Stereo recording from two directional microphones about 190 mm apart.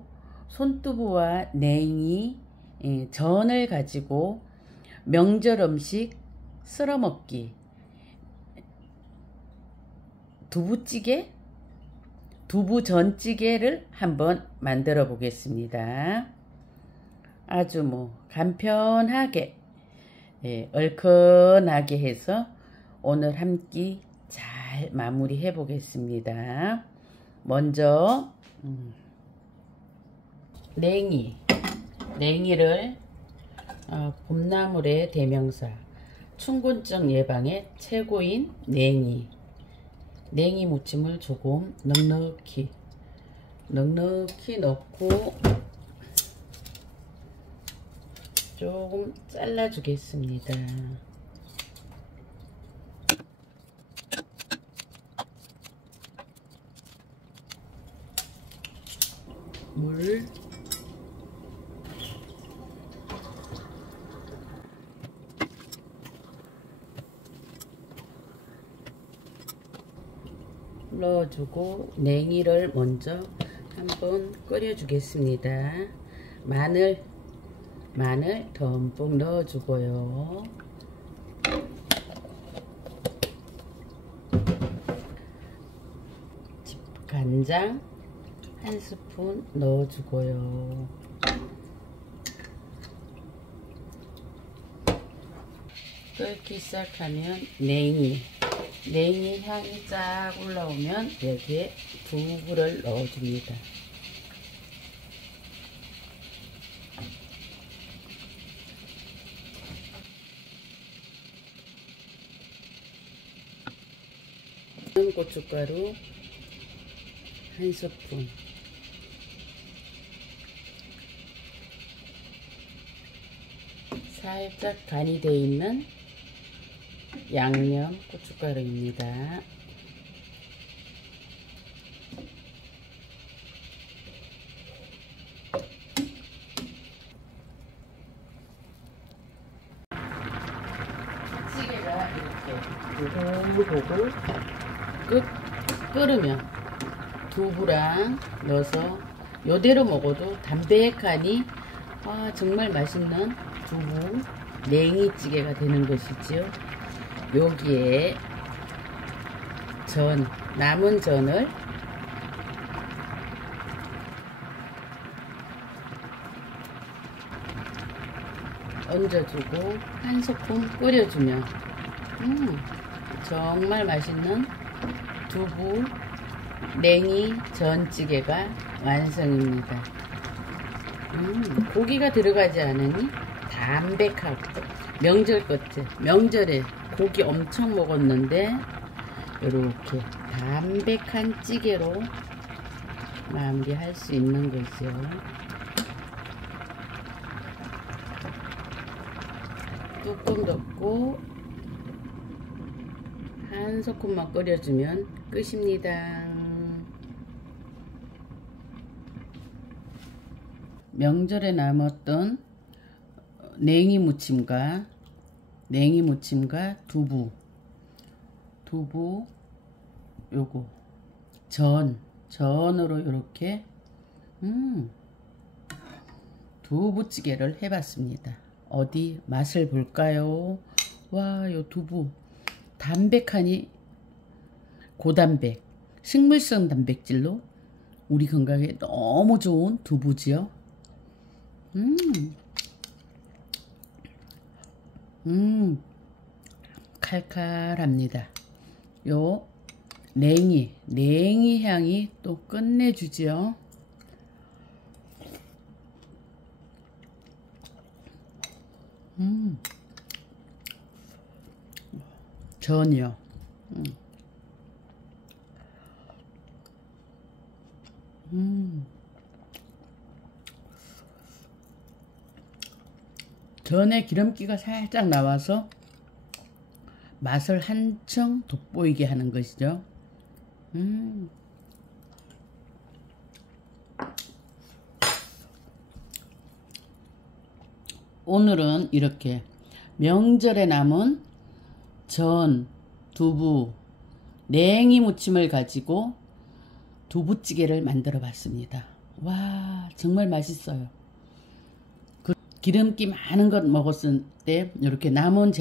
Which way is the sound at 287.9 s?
35° left (ahead or behind).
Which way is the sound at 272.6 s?
50° left (ahead or behind).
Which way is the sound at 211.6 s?
50° left (ahead or behind).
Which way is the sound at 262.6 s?
50° left (ahead or behind).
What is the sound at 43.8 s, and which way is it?
Speech, 45° left (ahead or behind).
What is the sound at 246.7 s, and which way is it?
Speech, 55° left (ahead or behind).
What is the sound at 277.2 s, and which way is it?
Speech, 55° left (ahead or behind).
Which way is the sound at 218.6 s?
50° left (ahead or behind).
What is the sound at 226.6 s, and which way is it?
Speech, 50° left (ahead or behind).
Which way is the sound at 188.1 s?
45° left (ahead or behind).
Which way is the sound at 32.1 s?
30° left (ahead or behind).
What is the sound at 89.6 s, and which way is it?
Speech, 45° left (ahead or behind).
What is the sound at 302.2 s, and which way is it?
Speech, 40° left (ahead or behind).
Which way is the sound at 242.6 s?
50° left (ahead or behind).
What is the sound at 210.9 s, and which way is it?
Speech, 50° left (ahead or behind).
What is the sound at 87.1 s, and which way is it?
Speech, 45° left (ahead or behind).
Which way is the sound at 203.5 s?
50° left (ahead or behind).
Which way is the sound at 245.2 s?
45° left (ahead or behind).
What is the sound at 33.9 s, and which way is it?
Speech, 40° left (ahead or behind).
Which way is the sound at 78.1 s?
50° left (ahead or behind).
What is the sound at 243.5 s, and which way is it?
Biting, 50° left (ahead or behind).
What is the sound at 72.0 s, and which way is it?
Speech, 50° left (ahead or behind).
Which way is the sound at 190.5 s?
45° left (ahead or behind).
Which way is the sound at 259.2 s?
45° left (ahead or behind).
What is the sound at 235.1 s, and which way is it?
Speech, 55° left (ahead or behind).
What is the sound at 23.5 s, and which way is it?
Speech, 10° left (ahead or behind).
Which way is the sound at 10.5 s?
5° left (ahead or behind).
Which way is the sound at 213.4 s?
55° left (ahead or behind).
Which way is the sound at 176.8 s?
45° left (ahead or behind).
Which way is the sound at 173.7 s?
45° left (ahead or behind).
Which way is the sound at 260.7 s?
50° left (ahead or behind).